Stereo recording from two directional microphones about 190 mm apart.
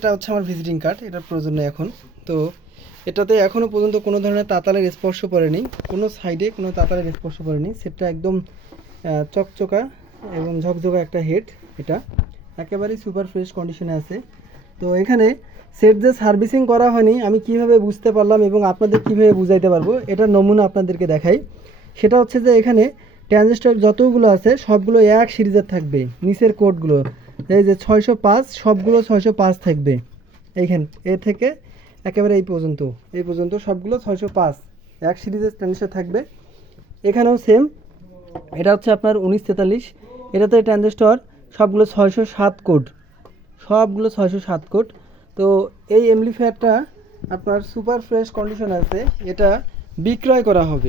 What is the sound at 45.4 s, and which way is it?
Speech, 10° right (ahead or behind).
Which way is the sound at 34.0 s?
25° right (ahead or behind).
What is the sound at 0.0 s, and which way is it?
Speech, 40° right (ahead or behind).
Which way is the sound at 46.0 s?
20° right (ahead or behind).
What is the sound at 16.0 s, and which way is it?
Speech, 25° right (ahead or behind).